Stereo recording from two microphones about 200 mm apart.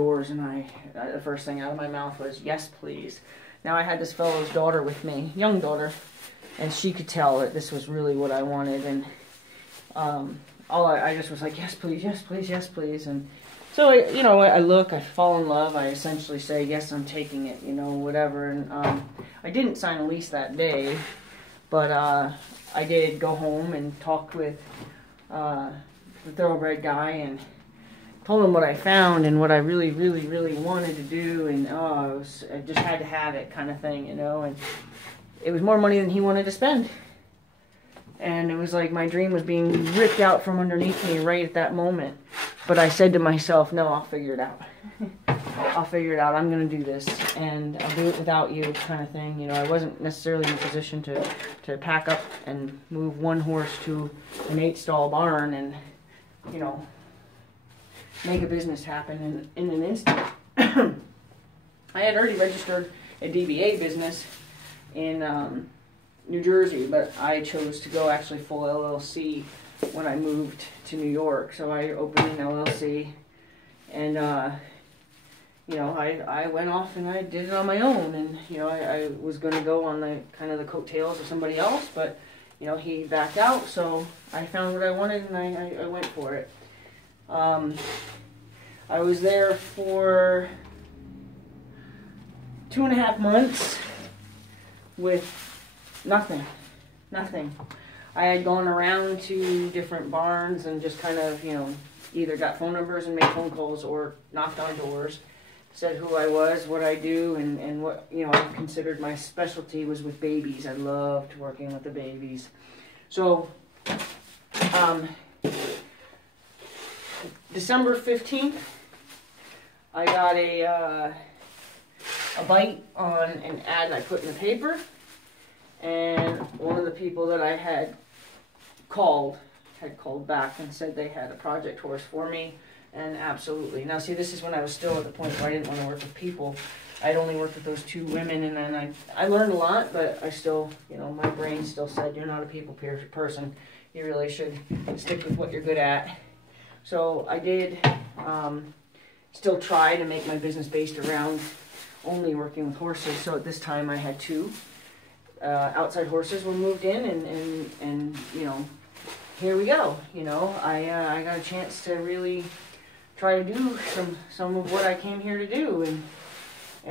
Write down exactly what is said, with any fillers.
doors, and I, uh, the first thing out of my mouth was, yes, please. Now, I had this fellow's daughter with me, young daughter, and she could tell that this was really what I wanted, and um, all I, I just was like, yes, please, yes, please, yes, please, and so, I, you know, I look, I fall in love, I essentially say, yes, I'm taking it, you know, whatever, and um, I didn't sign a lease that day, but uh, I did go home and talk with uh, the thoroughbred guy, and told him what I found and what I really, really, really wanted to do, and oh, I, was, I just had to have it kind of thing, you know, and it was more money than he wanted to spend, and it was like my dream was being ripped out from underneath me right at that moment, but I said to myself, no, I'll figure it out, I'll figure it out, I'm going to do this, and I'll do it without you, kind of thing, you know, I wasn't necessarily in a position to, to pack up and move one horse to an eight-stall barn and, you know, make a business happen in, in an instant. I had already registered a D B A business in um, New Jersey, but I chose to go actually full L L C when I moved to New York. So I opened an L L C, and uh, you know, I, I went off and I did it on my own, and you know, I, I was going to go on the kind of the coattails of somebody else, but you know, he backed out, so I found what I wanted, and I, I, I went for it. Um, I was there for two and a half months with nothing, nothing. I had gone around to different barns and just kind of, you know, either got phone numbers and made phone calls or knocked on doors, said who I was, what I do, and, and what, you know, I considered my specialty was with babies. I loved working with the babies. So, um... December fifteenth, I got a, uh, a bite on an ad I put in the paper, and one of the people that I had called, had called back and said they had a project horse for me, and absolutely. Now see, this is when I was still at the point where I didn't want to work with people. I'd only worked with those two women, and then I, I learned a lot, but I still, you know, my brain still said, you're not a people person. You really should stick with what you're good at. So I did um, still try to make my business based around only working with horses. So at this time I had two uh, outside horses were moved in, and, and, and you know, here we go. You know, I, uh, I got a chance to really try to do some, some of what I came here to do. And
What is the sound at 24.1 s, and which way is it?
Speech, 10° right (ahead or behind).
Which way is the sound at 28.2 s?
15° right (ahead or behind).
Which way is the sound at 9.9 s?
20° right (ahead or behind).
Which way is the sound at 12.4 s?
15° right (ahead or behind).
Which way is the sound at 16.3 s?
15° right (ahead or behind).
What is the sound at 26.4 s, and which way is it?
Speech, 15° right (ahead or behind).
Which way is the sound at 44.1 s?
25° right (ahead or behind).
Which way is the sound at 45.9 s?
Centre (ahead or behind).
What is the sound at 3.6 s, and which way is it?
Speech, 15° right (ahead or behind).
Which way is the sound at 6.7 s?
20° right (ahead or behind).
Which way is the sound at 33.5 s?
10° right (ahead or behind).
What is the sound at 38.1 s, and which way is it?
Speech, centre (ahead or behind).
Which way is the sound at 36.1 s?
15° right (ahead or behind).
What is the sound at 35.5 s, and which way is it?
Speech, 10° left (ahead or behind).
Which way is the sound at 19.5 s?
20° right (ahead or behind).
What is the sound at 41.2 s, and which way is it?
Speech, centre (ahead or behind).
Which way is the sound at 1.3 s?
Centre (ahead or behind).